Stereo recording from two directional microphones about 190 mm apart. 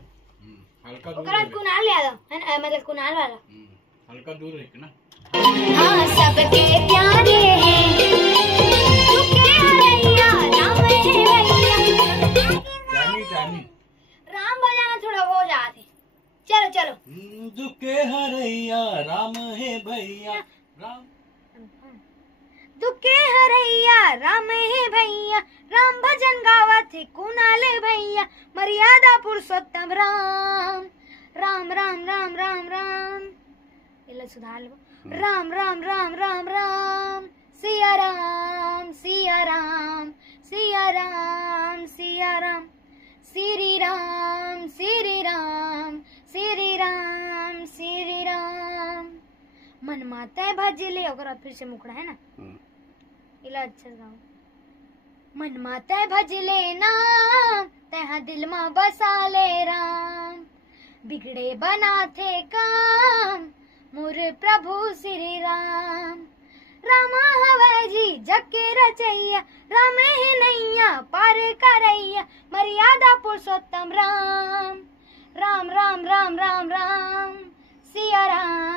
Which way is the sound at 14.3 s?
5° right (ahead or behind).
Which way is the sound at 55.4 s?
15° right (ahead or behind).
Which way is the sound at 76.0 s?
10° right (ahead or behind).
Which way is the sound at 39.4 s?
15° right (ahead or behind).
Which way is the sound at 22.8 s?
15° right (ahead or behind).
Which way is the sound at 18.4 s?
Centre (ahead or behind).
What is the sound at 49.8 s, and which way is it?
Speech, 15° right (ahead or behind).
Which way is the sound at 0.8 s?
5° right (ahead or behind).